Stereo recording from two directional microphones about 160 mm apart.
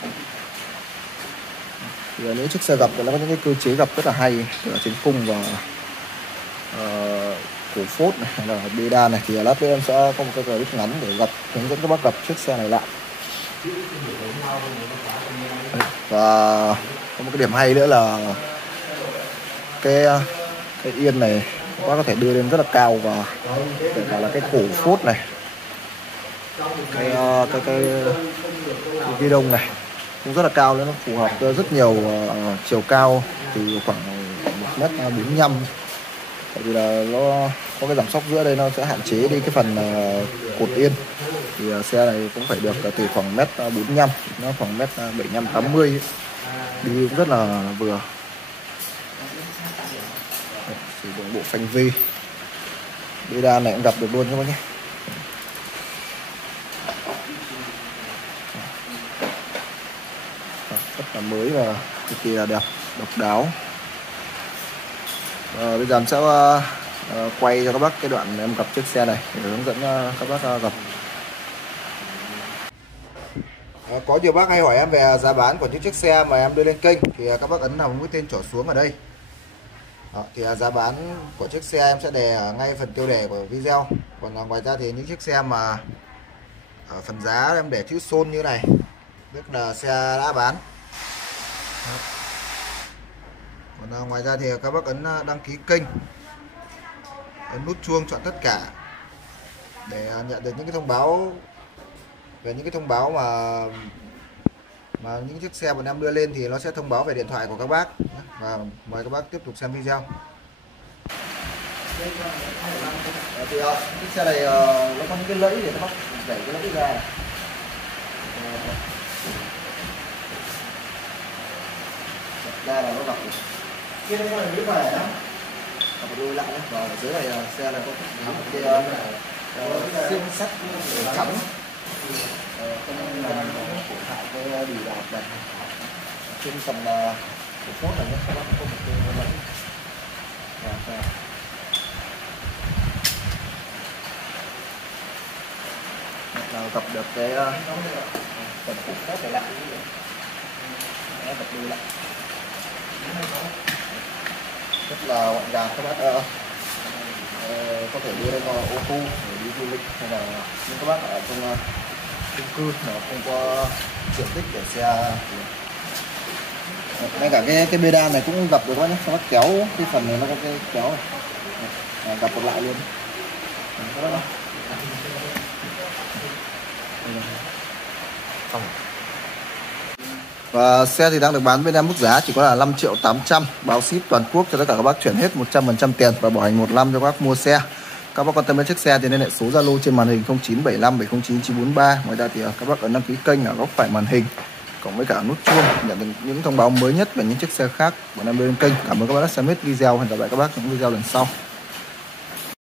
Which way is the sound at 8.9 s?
20° right (ahead or behind).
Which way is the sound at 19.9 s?
5° right (ahead or behind).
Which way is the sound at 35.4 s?
30° right (ahead or behind).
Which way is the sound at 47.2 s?
Centre (ahead or behind).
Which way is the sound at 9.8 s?
5° right (ahead or behind).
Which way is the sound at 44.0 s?
15° right (ahead or behind).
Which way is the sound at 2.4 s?
30° right (ahead or behind).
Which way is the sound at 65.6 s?
5° right (ahead or behind).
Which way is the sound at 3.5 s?
10° right (ahead or behind).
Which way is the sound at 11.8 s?
5° right (ahead or behind).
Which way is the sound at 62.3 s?
15° right (ahead or behind).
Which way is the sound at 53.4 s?
Centre (ahead or behind).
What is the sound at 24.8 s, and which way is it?
Speech, 10° left (ahead or behind).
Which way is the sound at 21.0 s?
10° left (ahead or behind).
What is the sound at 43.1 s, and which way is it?
Speech, centre (ahead or behind).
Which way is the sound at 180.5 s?
Centre (ahead or behind).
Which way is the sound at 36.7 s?
5° right (ahead or behind).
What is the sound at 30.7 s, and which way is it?
Speech, 20° right (ahead or behind).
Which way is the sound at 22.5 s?
10° left (ahead or behind).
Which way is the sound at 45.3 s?
5° right (ahead or behind).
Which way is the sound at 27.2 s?
Centre (ahead or behind).